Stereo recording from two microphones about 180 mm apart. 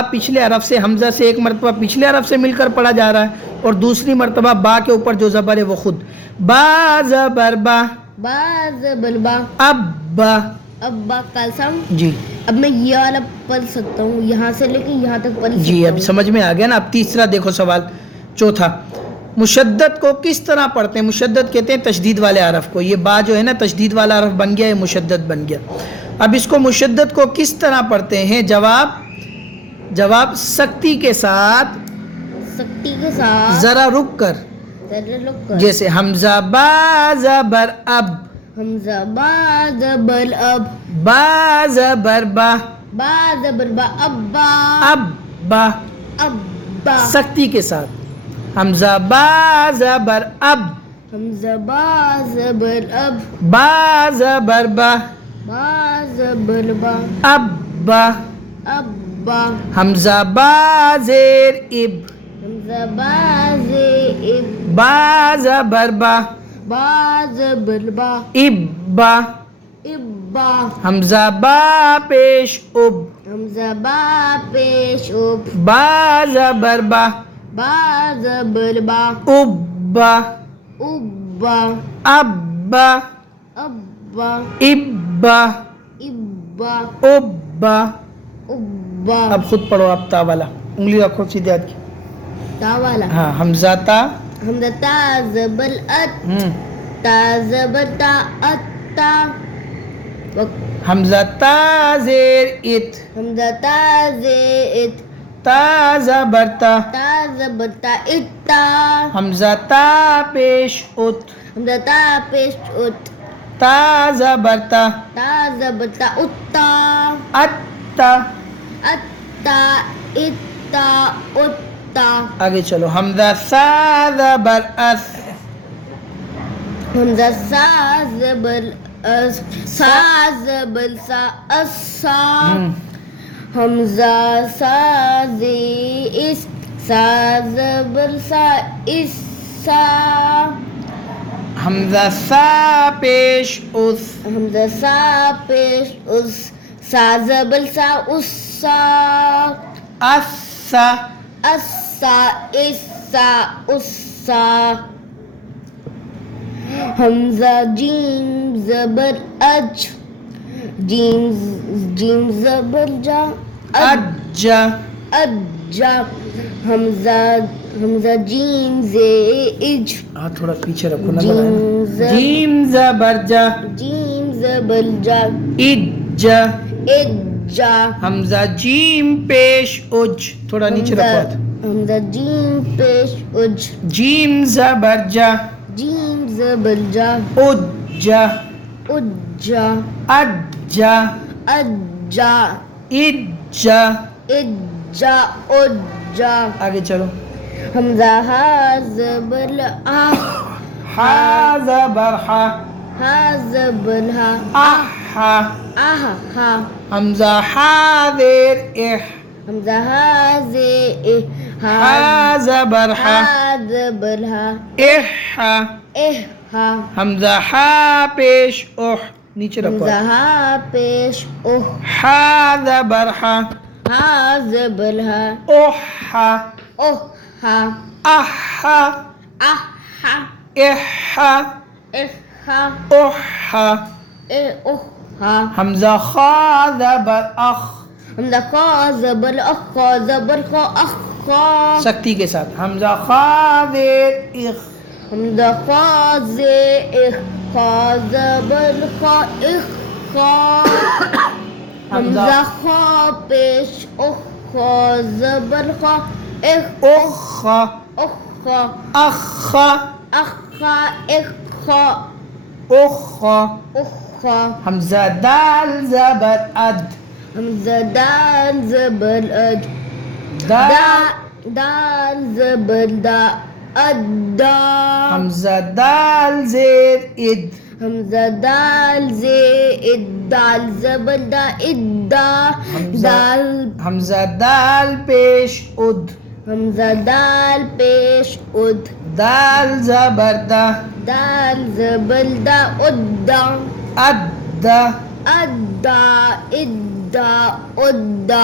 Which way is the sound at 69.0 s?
10° right (ahead or behind).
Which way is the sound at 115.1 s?
50° left (ahead or behind).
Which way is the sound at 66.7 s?
50° left (ahead or behind).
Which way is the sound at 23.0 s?
Centre (ahead or behind).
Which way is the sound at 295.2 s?
60° left (ahead or behind).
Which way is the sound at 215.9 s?
45° left (ahead or behind).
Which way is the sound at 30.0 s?
Centre (ahead or behind).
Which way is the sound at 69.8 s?
55° left (ahead or behind).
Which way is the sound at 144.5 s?
60° left (ahead or behind).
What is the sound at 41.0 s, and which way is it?
Speech, 15° right (ahead or behind).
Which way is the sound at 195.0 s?
55° left (ahead or behind).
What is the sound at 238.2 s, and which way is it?
A woman's voice, 55° left (ahead or behind).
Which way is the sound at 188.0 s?
10° right (ahead or behind).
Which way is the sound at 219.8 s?
50° left (ahead or behind).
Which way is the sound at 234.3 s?
50° left (ahead or behind).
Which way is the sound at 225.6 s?
5° right (ahead or behind).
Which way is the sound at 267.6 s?
60° left (ahead or behind).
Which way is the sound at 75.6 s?
10° right (ahead or behind).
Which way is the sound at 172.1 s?
10° right (ahead or behind).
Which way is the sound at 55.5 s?
55° left (ahead or behind).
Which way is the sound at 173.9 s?
35° left (ahead or behind).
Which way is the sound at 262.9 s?
20° right (ahead or behind).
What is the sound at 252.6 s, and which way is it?
Child singing, 50° left (ahead or behind).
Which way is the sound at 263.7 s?
60° left (ahead or behind).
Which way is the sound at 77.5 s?
45° left (ahead or behind).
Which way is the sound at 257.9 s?
60° left (ahead or behind).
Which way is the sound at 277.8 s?
50° left (ahead or behind).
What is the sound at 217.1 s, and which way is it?
Speech, 5° right (ahead or behind).